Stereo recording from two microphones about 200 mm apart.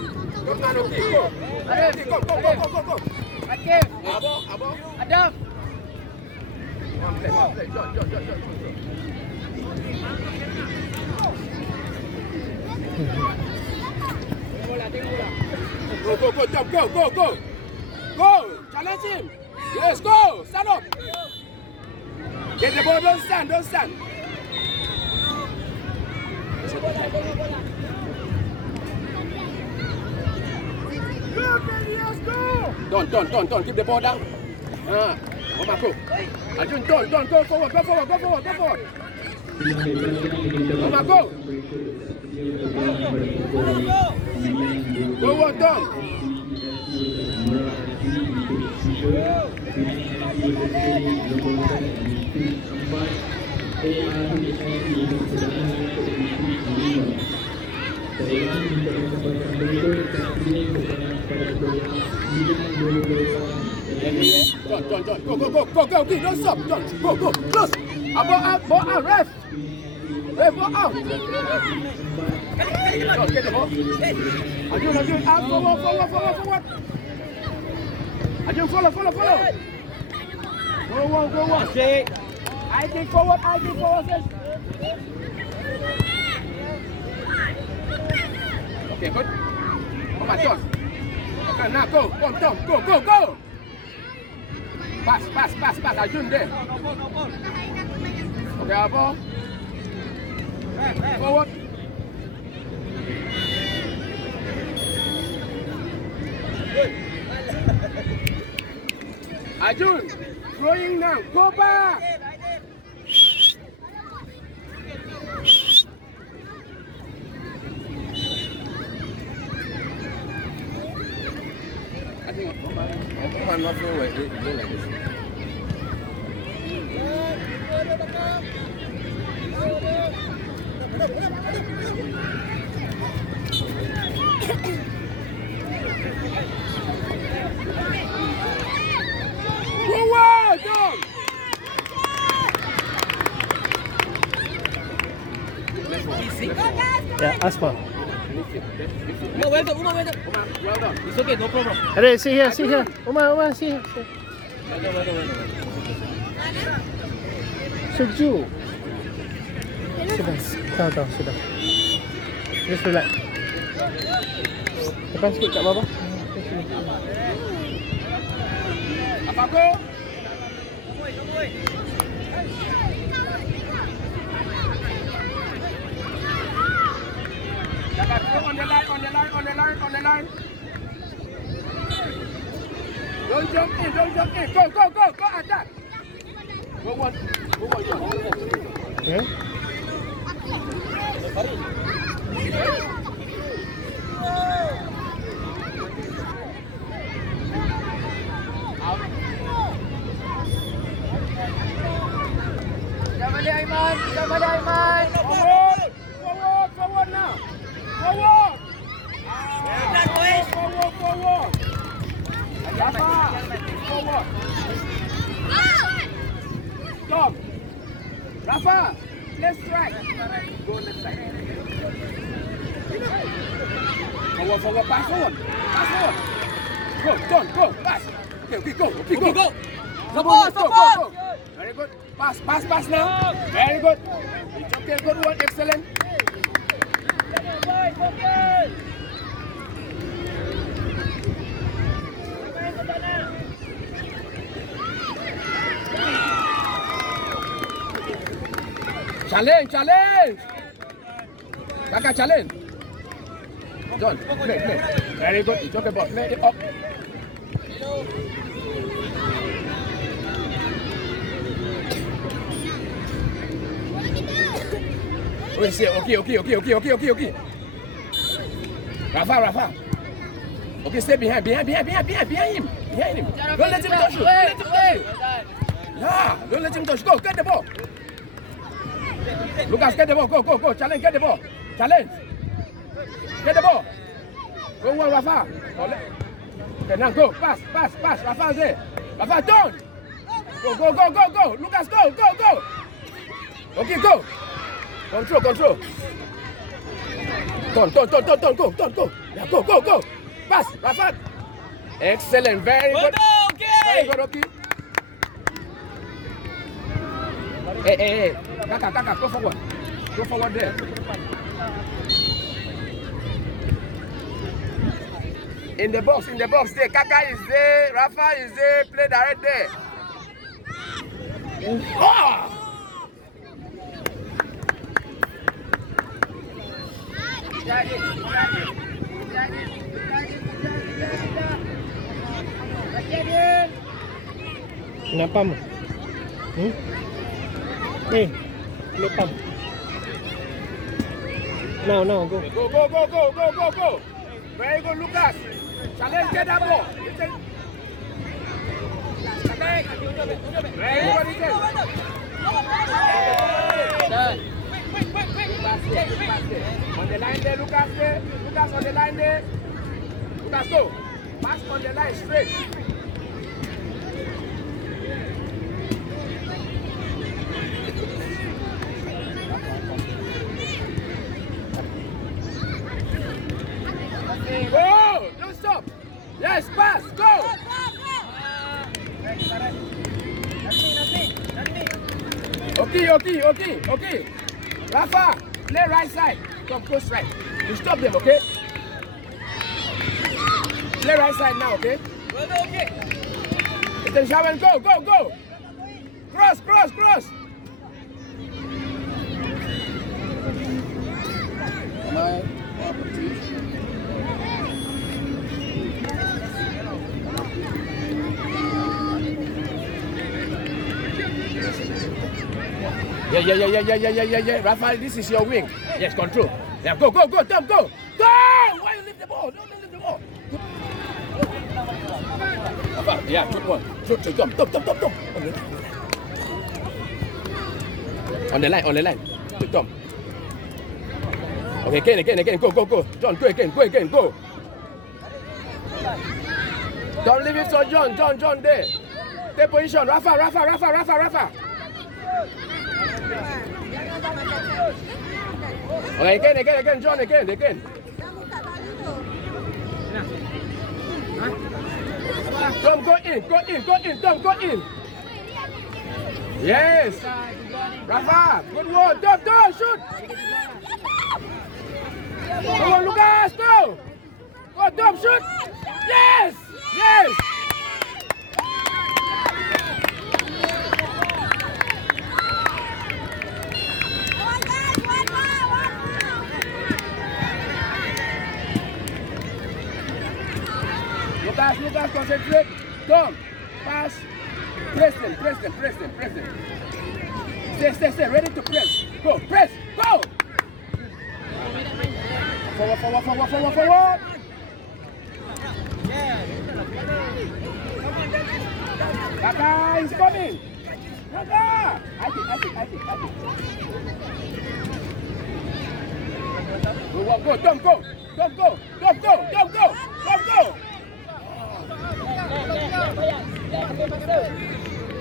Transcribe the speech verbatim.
Come now, go. Go, go, go, go, go, go. Akif. Abo, abo. Adam. One play, one play. Jot, jot, jot, jot. Go, go, go, jump, go, go, go. Go, challenge him. Yes, go, stand up. Get the ball, don't stand, don't stand. Don't, don't, don't, don't. Keep the ball down. Ah, go back, go. Arjun, don't, don't, go forward, go forward, go forward, go forward. Go back, go. Go forward, don't. John, John, John, go, go, go, go, go, go, don't stop, John, go, go, close. Ball out, ball out, ref. Ref, ball out. John, get the ball. Arjun, Arjun, out, forward, forward, forward, forward. Arjun, follow, follow, follow. Go on, go on. I think forward, I think forward first. Okay, good. Come on, John. Okay, now go. Come, Tom. Go, go, go. Pass, pass, pass, pass. Arjun there. Okay, Abo. Forward. Arjun, throwing now. Go back. I think I'm not sure where it is like this. Forward, John! Yeah, Aspa. No, well done, Umar, well done. Umar, well done. It's okay, no problem. Hey, see here, see here. Umar, Umar, see here. Well done, well done, well done. Sejuk. Sudah, tahu tahu, sudah. Just relax. Depan sikit kat bawah. Apa aku? On the line, on the line, on the line, on the line. Don't jump in, don't jump in. Go, go, go, go attack. Go one, go one, go one. Okay. Sama dia Aiman, sama dia Aiman. Forward, forward, forward now. Forward! Forward, forward, forward! Rafa! Forward! Stop! Rafa! Left strike! Go left side. Forward, forward, pass forward! Pass forward! Go, John, go, pass! Okay, okay, go, okay, go! Go! Support, support! Very good! Pass, pass, pass now! Very good! It's okay, good one, excellent! Challenge, challenge! Kakak challenge! John, play, play. Very good, it's okay, boy. Play it up. Okay, okay, okay, okay, okay, okay, okay, okay. Rafa, Rafa. Okay, stay behind, behind, behind, behind, behind, behind him. Behind him. Don't let him touch you. Don't let him touch you. Yeah, don't let him touch you. Go, get the ball. Lucas, get the ball. Go, go, go. Challenge, get the ball. Challenge. Get the ball. Go on, Rafa. Okay, now go. Pass, pass, pass. Rafa's there. Rafa, don't. Go, go, go, go, go. Lucas, go, go, go. Okay, go. Control, control. Turn, turn, turn, turn, turn, go, turn, go. Yeah, go, go, go. Pass, Rafa. Excellent, very good. Okay. Very good, okay. Hey, hey, hey. Kaka, Kaka, go forward. Go forward there. In the box, in the box there. Kaka is there. Rafa is there. Play direct there. Oh! Kenapa mu? Hmm? Eh, lupa. No, no, go. Go, go, go, go, go, go, go. Very good, Lucas. Challenge, get that ball. Very good, on the line there, Lucas there. Lucas on the line there. Lucas, go. Pass on the line straight. Go! Don't stop. Yes, pass. Go. Go, go, go. Okay, okay, okay, okay. Rafa, play right side. Come close right. You stop them, okay? Play right side now, okay? Okay. Attention, go, go, go. Cross, cross, cross. Am I? Yeah, yeah, yeah, yeah, yeah, yeah, yeah, yeah, yeah. Rafael, this is your wing. Yes, control. Yeah, go, go, go, Tom, go. Go! Why you leave the ball? Don't leave the ball. Rafael, yeah, good one. Shoot, shoot, Tom, Tom, Tom, Tom, Tom. On the line, on the line. To Tom. Okay, again, again, again. Go, go, go. John, go again, go again, go. Don't leave it for John, John, John there. Take position. Rafa, Rafa, Rafa, Rafa, Rafa. Okay, again, again, again, John, again, again. Tom, go in, go in, go in, Tom, go in. Yes. Rafa, good one. Tom, go, shoot. Come on, Lucas, go. Go, Tom, shoot. Yes, yes. Lucas, Lucas, concentrate. Tom, pass. Press them, press them, press them, press them. Stay, stay, stay. Ready to press. Go, press, go. Forward, forward, forward, forward, forward. Kaka is coming. Kaka. I think, I think, I think, I think. Go, go, go, Tom, go. Tom, go. Tom, go. Tom, go. Tom, go.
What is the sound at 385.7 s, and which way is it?
Speech, 55° left (ahead or behind).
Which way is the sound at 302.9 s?
35° left (ahead or behind).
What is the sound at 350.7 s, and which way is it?
Speech, 55° left (ahead or behind).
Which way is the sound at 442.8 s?
50° left (ahead or behind).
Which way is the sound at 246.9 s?
45° right (ahead or behind).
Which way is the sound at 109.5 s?
55° left (ahead or behind).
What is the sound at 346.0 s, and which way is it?
Speech, 55° left (ahead or behind).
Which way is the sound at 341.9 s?
30° right (ahead or behind).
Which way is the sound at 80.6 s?
55° left (ahead or behind).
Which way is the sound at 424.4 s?
35° left (ahead or behind).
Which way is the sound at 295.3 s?
55° left (ahead or behind).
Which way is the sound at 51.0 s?
35° right (ahead or behind).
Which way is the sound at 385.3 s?
55° right (ahead or behind).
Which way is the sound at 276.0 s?
55° left (ahead or behind).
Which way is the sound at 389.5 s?
25° left (ahead or behind).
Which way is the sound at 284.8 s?
55° left (ahead or behind).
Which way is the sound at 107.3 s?
55° right (ahead or behind).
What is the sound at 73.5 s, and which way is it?
Speech, 50° left (ahead or behind).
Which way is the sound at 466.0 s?
45° left (ahead or behind).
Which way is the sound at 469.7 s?
35° left (ahead or behind).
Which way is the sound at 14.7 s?
45° right (ahead or behind).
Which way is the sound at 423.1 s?
35° left (ahead or behind).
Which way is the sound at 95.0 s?
50° left (ahead or behind).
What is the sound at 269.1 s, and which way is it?
Speech, 50° left (ahead or behind).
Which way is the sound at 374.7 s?
55° left (ahead or behind).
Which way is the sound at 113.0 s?
10° right (ahead or behind).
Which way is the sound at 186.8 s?
40° left (ahead or behind).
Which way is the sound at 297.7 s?
55° left (ahead or behind).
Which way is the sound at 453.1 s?
55° left (ahead or behind).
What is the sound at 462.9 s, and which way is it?
Speech, 45° left (ahead or behind).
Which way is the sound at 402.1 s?
45° left (ahead or behind).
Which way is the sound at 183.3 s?
55° left (ahead or behind).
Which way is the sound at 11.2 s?
55° right (ahead or behind).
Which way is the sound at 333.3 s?
50° right (ahead or behind).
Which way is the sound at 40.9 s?
55° left (ahead or behind).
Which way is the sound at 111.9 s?
55° right (ahead or behind).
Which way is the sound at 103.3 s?
60° left (ahead or behind).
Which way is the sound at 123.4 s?
50° left (ahead or behind).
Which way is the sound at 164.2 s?
50° right (ahead or behind).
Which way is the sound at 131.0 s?
55° right (ahead or behind).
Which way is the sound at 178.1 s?
55° left (ahead or behind).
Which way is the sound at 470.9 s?
45° left (ahead or behind).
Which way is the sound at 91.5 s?
55° left (ahead or behind).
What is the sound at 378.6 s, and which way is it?
Run, 55° left (ahead or behind).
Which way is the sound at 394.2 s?
55° left (ahead or behind).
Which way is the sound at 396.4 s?
55° left (ahead or behind).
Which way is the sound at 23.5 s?
40° left (ahead or behind).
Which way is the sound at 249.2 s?
55° left (ahead or behind).